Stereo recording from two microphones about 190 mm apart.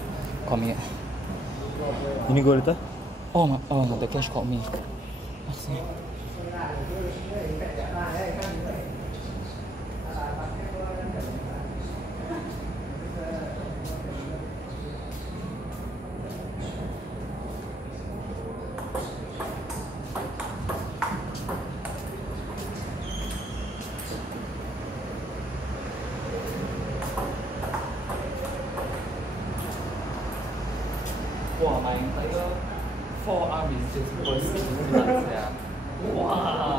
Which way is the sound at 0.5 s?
20° right (ahead or behind).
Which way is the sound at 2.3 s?
30° left (ahead or behind).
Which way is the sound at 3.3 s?
20° right (ahead or behind).